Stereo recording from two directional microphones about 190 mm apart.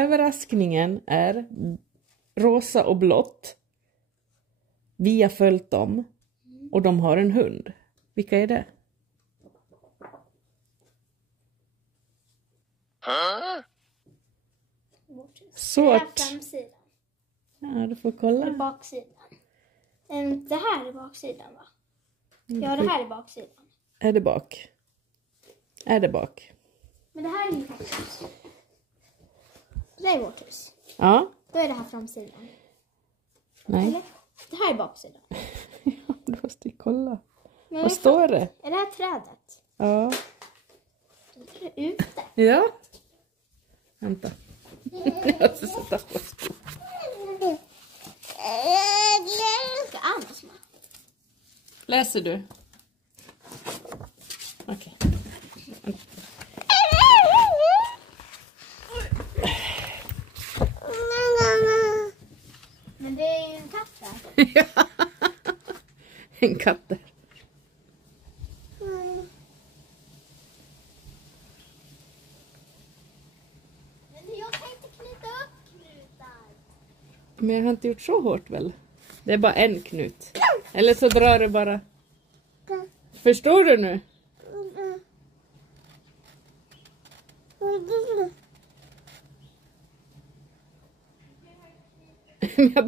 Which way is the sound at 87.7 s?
75° right (ahead or behind).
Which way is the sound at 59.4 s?
Centre (ahead or behind).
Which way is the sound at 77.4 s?
40° right (ahead or behind).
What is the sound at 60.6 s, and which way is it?
Cat, 15° left (ahead or behind).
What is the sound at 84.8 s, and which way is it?
Babbling, 75° right (ahead or behind).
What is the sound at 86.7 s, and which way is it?
Typewriter, 75° right (ahead or behind).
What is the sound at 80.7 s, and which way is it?
Speech, 35° right (ahead or behind).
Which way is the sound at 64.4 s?
65° right (ahead or behind).